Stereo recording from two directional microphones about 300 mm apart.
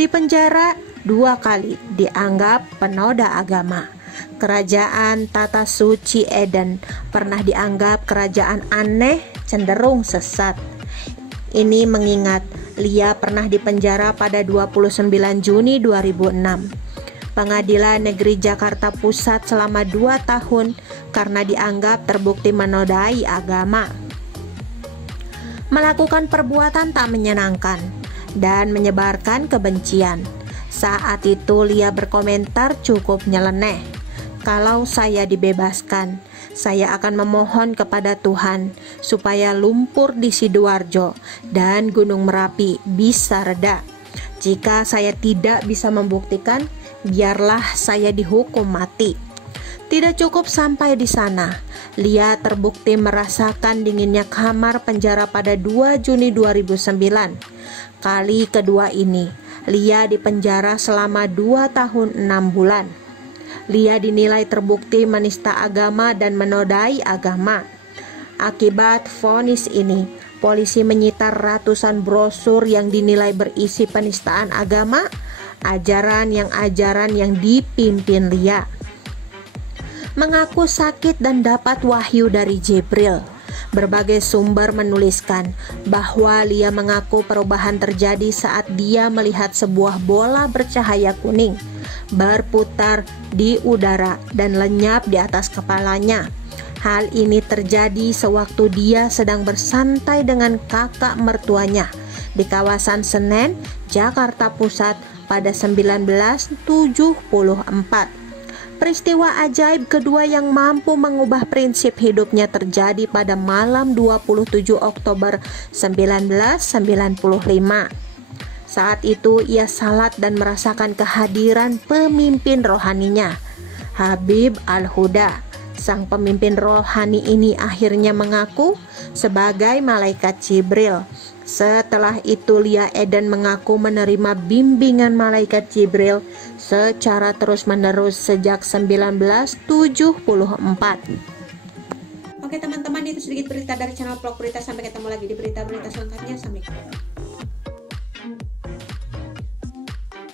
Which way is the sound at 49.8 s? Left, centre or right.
Right.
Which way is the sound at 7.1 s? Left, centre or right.
Right.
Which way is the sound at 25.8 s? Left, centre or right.
Right.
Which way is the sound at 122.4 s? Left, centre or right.
Right.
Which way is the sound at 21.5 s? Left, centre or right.
Right.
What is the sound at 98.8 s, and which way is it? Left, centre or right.
A woman's voice, right.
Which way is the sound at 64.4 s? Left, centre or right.
Right.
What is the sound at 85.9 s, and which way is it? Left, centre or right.
Music, right.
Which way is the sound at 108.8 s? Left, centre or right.
Right.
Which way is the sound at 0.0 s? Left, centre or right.
Right.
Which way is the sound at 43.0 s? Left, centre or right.
Right.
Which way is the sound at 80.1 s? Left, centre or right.
Right.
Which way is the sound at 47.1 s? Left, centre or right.
Right.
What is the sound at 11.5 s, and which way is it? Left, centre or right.
A woman's voice, right.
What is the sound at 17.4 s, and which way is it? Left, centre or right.
Speech, right.